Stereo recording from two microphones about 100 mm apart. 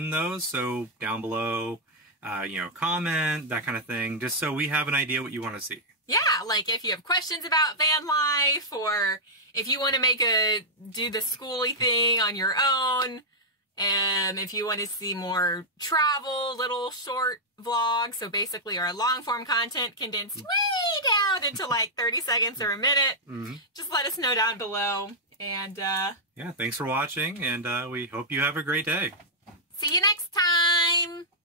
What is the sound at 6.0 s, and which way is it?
Speech, 40° left (ahead or behind).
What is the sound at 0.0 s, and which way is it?
Speech, 20° right (ahead or behind).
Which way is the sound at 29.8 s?
45° left (ahead or behind).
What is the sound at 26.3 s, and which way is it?
Speech, 15° right (ahead or behind).